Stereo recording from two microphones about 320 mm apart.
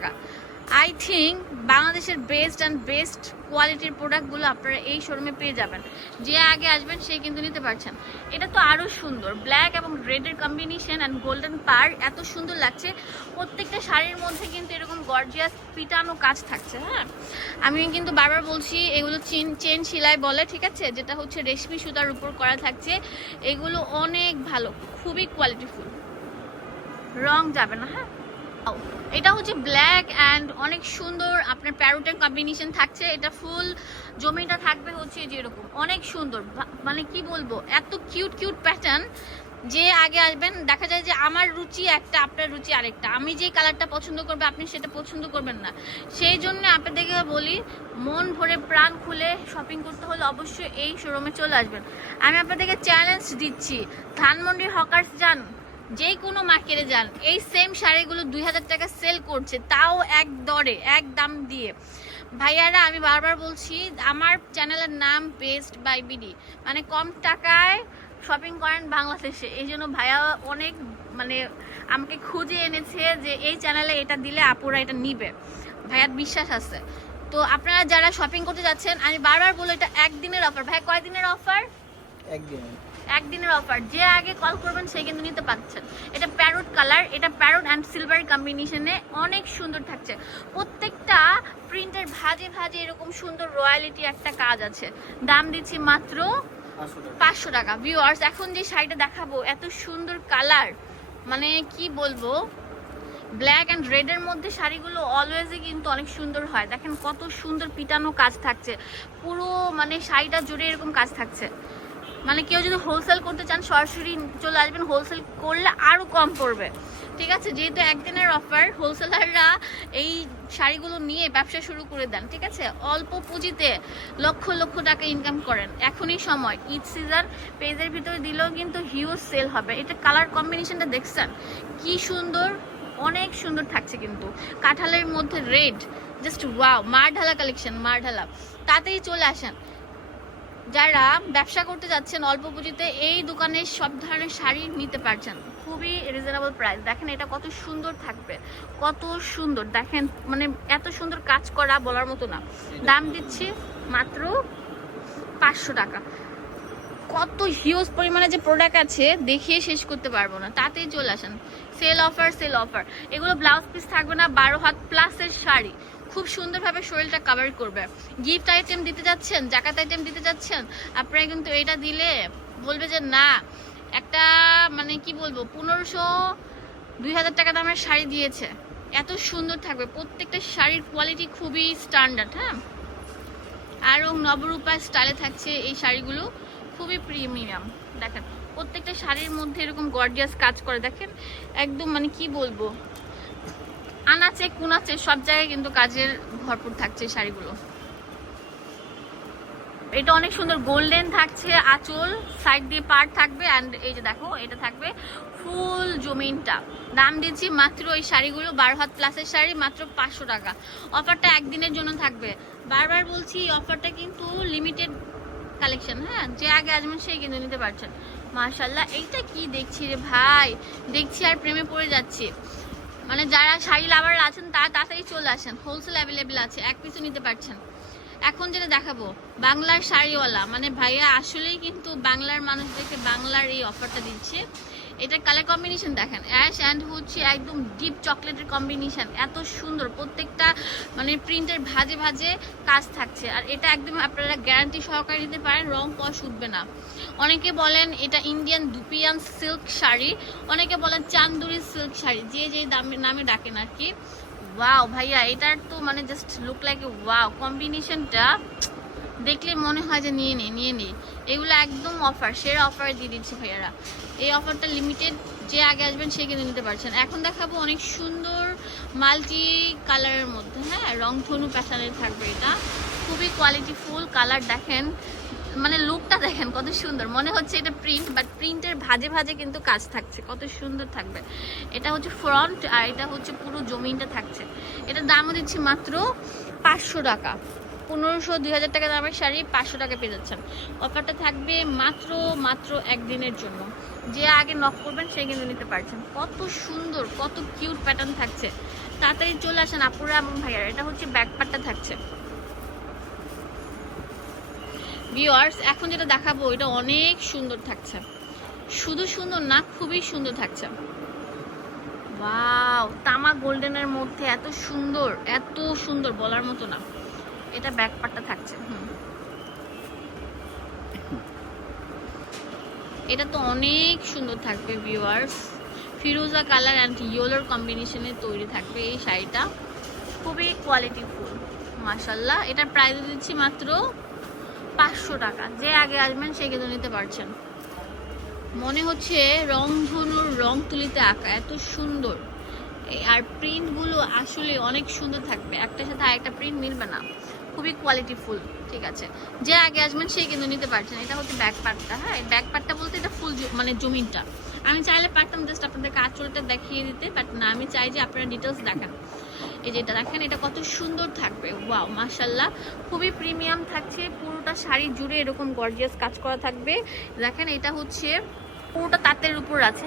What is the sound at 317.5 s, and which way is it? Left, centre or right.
Speech, centre.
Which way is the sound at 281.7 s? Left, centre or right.
Centre.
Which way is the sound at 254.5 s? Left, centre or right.
Centre.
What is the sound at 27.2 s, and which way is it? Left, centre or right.
A woman's voice, centre.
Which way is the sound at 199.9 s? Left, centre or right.
Centre.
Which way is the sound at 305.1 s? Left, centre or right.
Centre.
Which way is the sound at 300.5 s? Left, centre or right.
Centre.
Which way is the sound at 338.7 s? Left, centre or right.
Centre.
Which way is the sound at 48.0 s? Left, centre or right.
Centre.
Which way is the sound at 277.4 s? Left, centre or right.
Centre.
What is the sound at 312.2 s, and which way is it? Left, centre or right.
Speech, centre.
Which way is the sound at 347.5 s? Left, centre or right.
Centre.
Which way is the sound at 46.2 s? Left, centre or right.
Centre.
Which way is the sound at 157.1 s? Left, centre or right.
Centre.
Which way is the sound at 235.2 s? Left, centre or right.
Centre.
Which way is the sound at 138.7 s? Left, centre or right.
Centre.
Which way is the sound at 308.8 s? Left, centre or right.
Centre.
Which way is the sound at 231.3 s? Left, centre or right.
Centre.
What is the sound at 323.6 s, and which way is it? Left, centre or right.
Speech, centre.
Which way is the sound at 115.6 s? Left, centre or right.
Centre.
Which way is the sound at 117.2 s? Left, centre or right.
Centre.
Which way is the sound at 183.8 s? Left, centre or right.
Centre.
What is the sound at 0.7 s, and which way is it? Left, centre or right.
A woman's voice, centre.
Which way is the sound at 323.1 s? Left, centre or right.
Centre.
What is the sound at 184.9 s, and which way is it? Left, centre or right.
A woman's voice, centre.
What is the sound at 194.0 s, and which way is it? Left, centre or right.
A woman's voice, centre.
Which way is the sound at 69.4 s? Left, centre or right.
Centre.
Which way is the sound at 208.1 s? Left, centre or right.
Centre.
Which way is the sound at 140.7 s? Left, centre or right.
Centre.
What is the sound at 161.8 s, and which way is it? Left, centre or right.
A woman's voice, centre.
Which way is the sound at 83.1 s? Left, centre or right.
Centre.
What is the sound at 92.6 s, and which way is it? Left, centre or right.
A woman's voice, centre.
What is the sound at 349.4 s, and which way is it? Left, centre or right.
A woman's voice, centre.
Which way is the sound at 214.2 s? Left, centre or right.
Centre.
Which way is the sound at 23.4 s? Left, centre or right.
Centre.